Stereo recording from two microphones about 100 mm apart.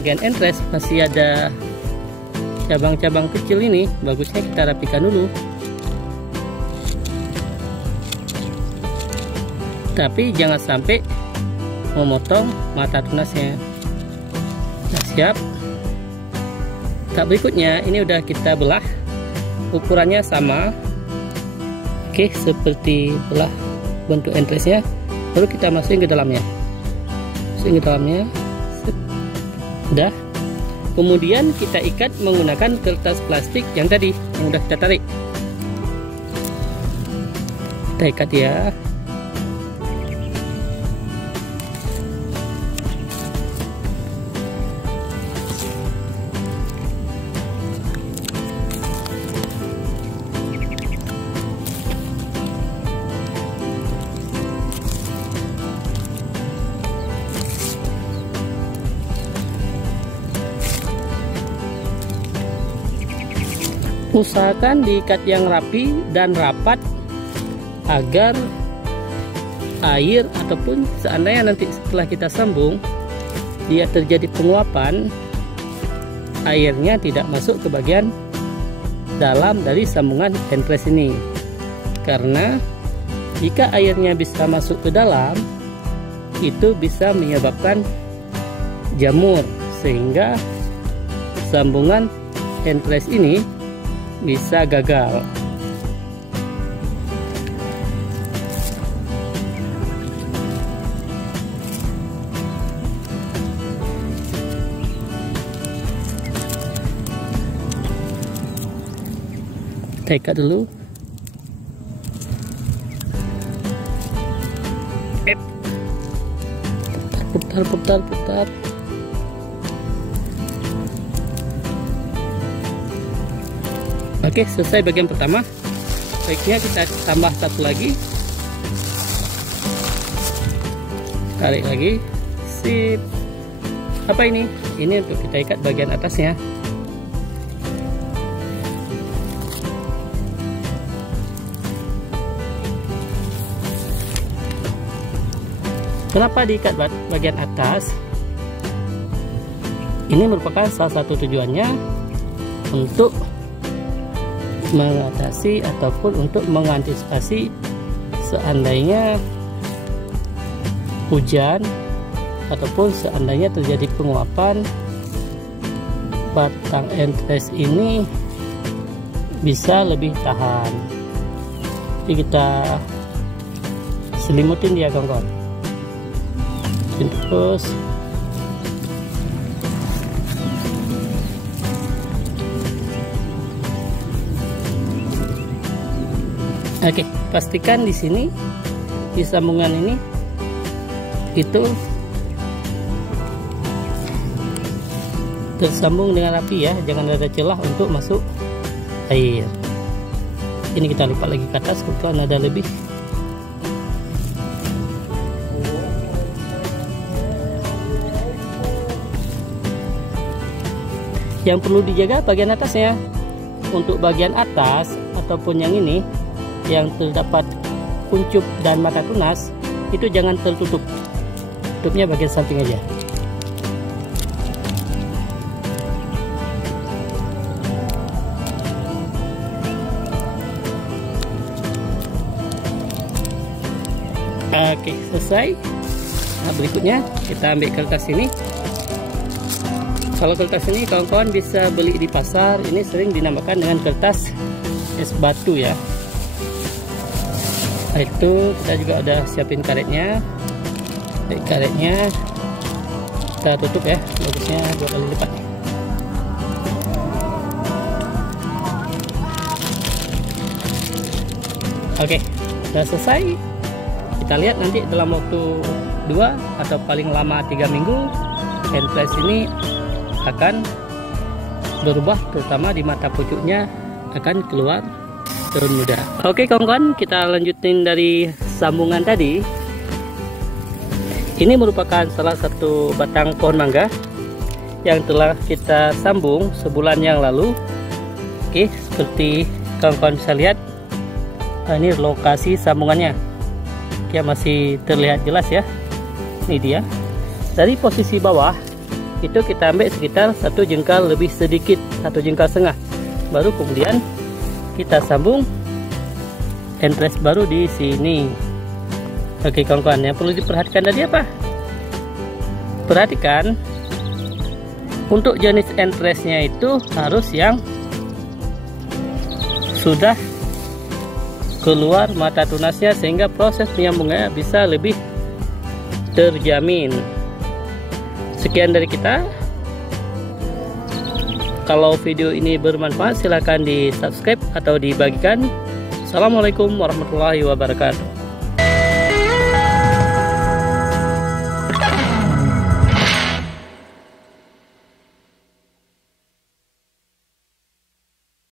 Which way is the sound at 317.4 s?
Centre (ahead or behind).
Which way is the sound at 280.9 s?
10° right (ahead or behind).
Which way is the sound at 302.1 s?
5° right (ahead or behind).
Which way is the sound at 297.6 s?
20° right (ahead or behind).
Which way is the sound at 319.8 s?
10° left (ahead or behind).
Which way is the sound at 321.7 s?
Centre (ahead or behind).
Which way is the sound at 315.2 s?
5° right (ahead or behind).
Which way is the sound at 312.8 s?
5° right (ahead or behind).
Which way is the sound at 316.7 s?
20° left (ahead or behind).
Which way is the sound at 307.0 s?
20° right (ahead or behind).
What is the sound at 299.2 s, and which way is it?
Speech, 10° right (ahead or behind).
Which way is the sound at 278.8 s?
Centre (ahead or behind).